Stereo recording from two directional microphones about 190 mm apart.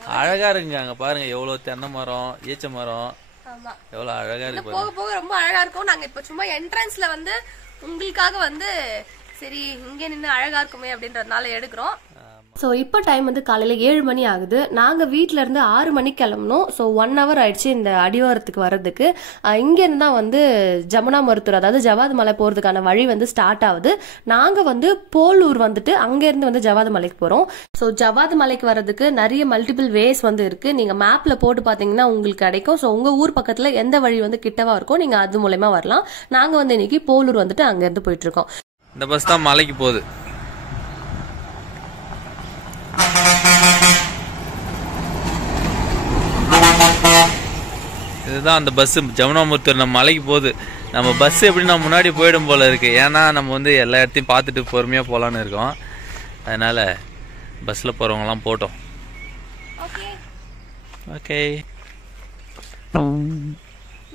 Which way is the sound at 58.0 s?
5° left (ahead or behind).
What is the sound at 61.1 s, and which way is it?
Speech, centre (ahead or behind).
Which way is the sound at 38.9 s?
5° left (ahead or behind).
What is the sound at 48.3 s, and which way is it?
Speech, centre (ahead or behind).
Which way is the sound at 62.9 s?
Centre (ahead or behind).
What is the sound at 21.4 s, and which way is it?
A woman's voice, 55° right (ahead or behind).